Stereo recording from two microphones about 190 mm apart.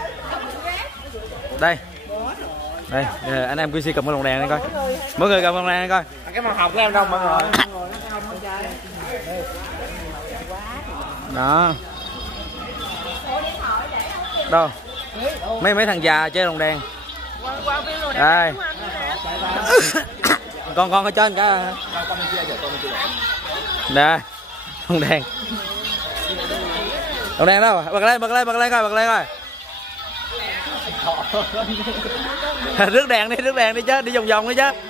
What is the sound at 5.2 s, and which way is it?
A man's voice, 5° right (ahead or behind).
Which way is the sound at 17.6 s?
10° left (ahead or behind).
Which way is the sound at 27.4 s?
20° right (ahead or behind).